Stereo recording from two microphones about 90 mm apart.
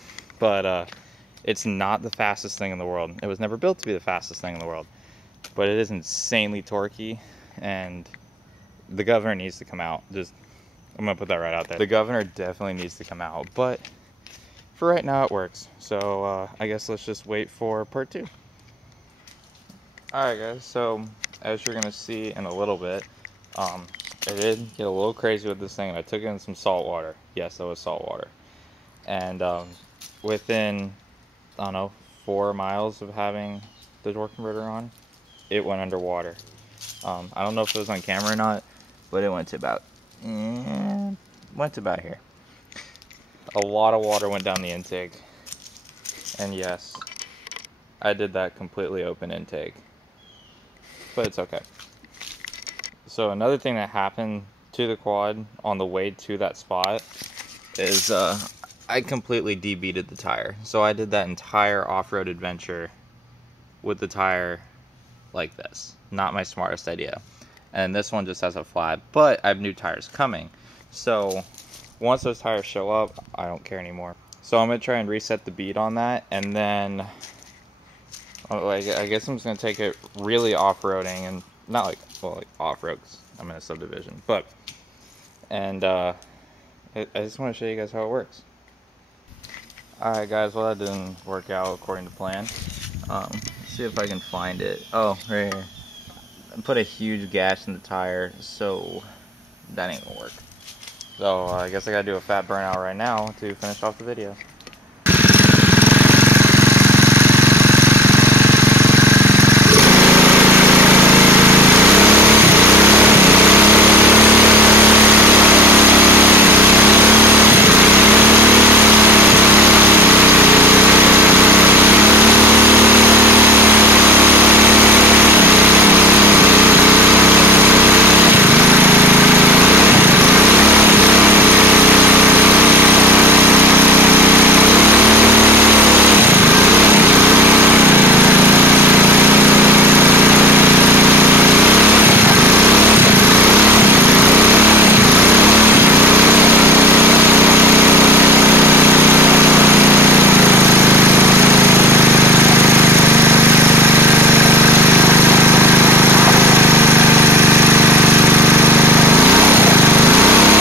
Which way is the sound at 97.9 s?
5° left (ahead or behind).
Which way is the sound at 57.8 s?
25° right (ahead or behind).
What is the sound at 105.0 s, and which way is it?
Vehicle, 25° right (ahead or behind).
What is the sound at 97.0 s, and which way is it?
Speech, 45° right (ahead or behind).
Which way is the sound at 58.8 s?
5° right (ahead or behind).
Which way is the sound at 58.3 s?
20° right (ahead or behind).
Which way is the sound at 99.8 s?
5° right (ahead or behind).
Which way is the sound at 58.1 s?
5° right (ahead or behind).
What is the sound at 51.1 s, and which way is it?
Speech, 5° right (ahead or behind).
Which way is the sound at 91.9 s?
10° right (ahead or behind).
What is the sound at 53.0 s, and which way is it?
Speech, 5° right (ahead or behind).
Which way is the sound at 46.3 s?
Centre (ahead or behind).